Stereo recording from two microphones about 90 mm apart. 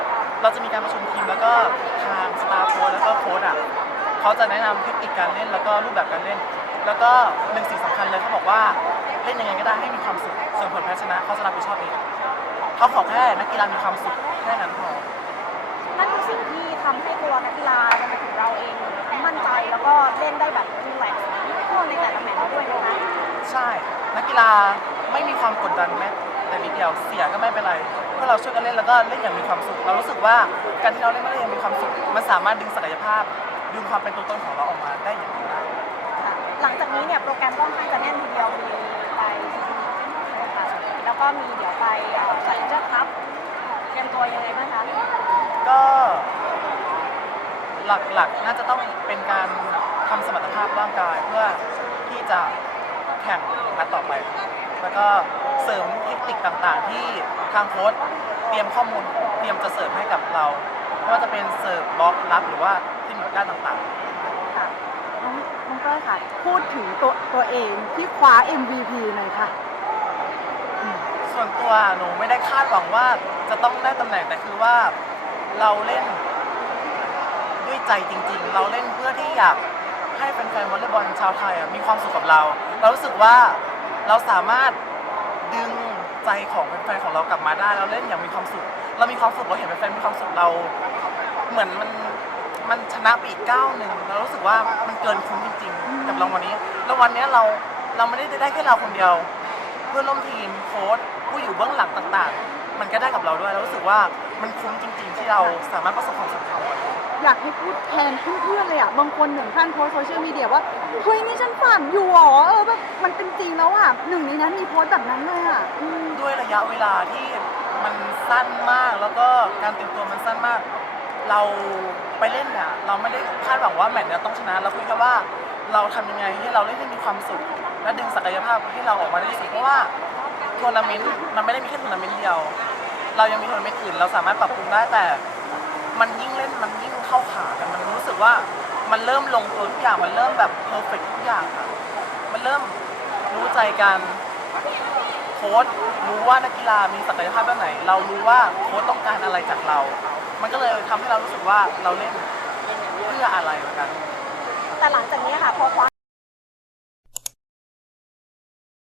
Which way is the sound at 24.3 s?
Centre (ahead or behind).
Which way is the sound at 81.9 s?
Centre (ahead or behind).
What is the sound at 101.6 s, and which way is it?
Speech, 5° left (ahead or behind).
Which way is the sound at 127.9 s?
5° left (ahead or behind).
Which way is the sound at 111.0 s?
60° left (ahead or behind).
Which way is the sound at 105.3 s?
5° left (ahead or behind).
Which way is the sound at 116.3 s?
Centre (ahead or behind).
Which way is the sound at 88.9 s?
Centre (ahead or behind).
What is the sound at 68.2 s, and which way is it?
A woman's voice, 60° left (ahead or behind).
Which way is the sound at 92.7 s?
Centre (ahead or behind).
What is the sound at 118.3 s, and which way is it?
Speech, 5° left (ahead or behind).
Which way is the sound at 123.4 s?
5° left (ahead or behind).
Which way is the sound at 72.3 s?
Centre (ahead or behind).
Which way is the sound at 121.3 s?
5° left (ahead or behind).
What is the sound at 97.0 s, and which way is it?
Speech, centre (ahead or behind).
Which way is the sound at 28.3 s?
Centre (ahead or behind).